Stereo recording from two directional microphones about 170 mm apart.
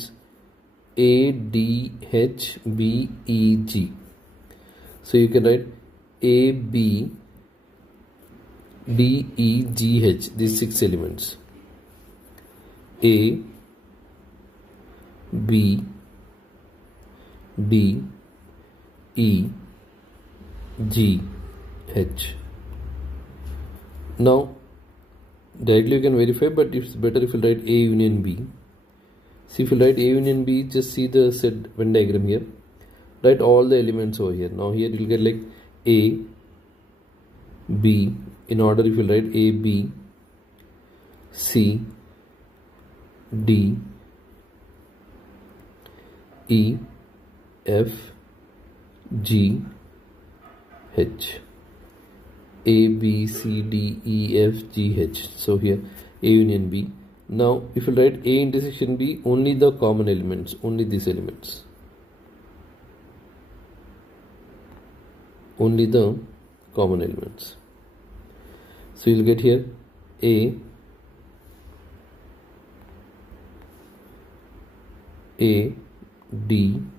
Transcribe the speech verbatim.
A D H B E G. So you can write A B D E G H, these six elements. A B D E G H. Now directly you can verify, but it's better if you write A union B. See, if you write A union B, just see the set Venn diagram here. Write all the elements over here. Now here you'll get like A, B, in order if you write A, B, C, D, E, F, G, H. A, B, C, D, E, F, G, H. So here A union B. Now if you write A intersection B, only the common elements, only these elements. Only the common elements. So you'll get here A, A, D,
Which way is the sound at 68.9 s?
30° left (ahead or behind).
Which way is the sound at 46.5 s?
25° left (ahead or behind).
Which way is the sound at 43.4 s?
25° left (ahead or behind).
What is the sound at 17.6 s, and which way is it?
Speech, 30° left (ahead or behind).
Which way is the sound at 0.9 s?
25° left (ahead or behind).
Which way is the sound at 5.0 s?
25° left (ahead or behind).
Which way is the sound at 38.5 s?
25° left (ahead or behind).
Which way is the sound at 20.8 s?
30° left (ahead or behind).